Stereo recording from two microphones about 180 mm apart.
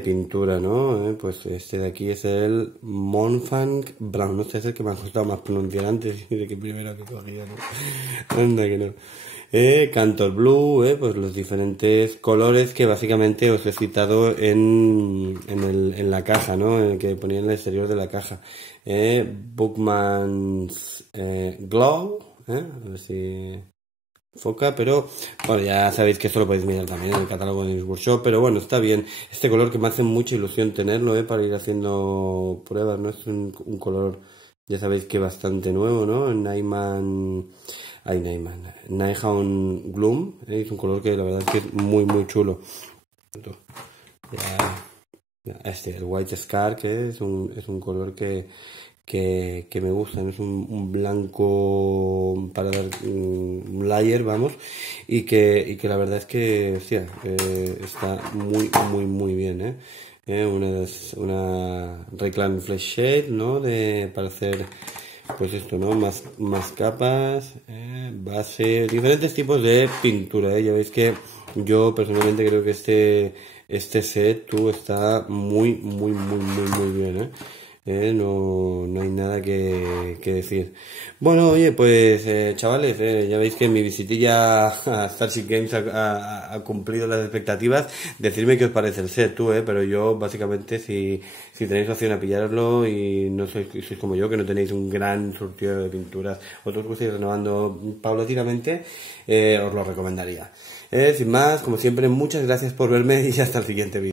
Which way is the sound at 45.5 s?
35° right (ahead or behind).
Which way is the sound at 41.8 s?
40° right (ahead or behind).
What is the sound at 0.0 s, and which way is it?
Speech, 25° right (ahead or behind).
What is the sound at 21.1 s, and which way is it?
Speech, 25° right (ahead or behind).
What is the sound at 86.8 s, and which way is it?
Speech, 15° right (ahead or behind).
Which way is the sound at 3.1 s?
30° right (ahead or behind).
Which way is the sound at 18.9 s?
30° right (ahead or behind).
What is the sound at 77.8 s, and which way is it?
Mantra, 35° right (ahead or behind).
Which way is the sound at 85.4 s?
5° right (ahead or behind).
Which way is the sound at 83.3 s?
35° right (ahead or behind).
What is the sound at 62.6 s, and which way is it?
Mantra, 30° right (ahead or behind).